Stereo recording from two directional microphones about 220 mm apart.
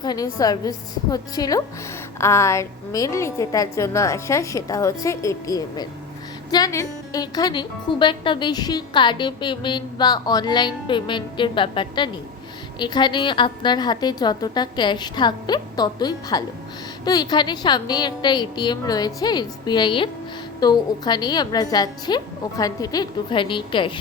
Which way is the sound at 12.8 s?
20° left (ahead or behind).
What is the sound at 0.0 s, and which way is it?
A woman's voice, 15° left (ahead or behind).